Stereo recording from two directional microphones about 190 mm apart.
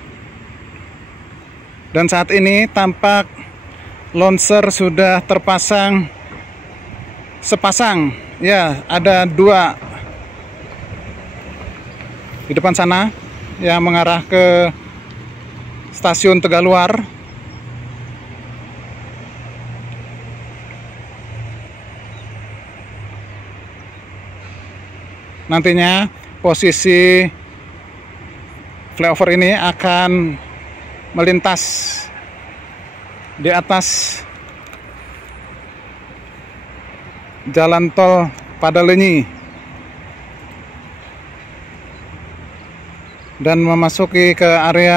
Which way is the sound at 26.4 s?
5° right (ahead or behind).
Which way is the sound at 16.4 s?
Centre (ahead or behind).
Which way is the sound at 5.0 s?
5° right (ahead or behind).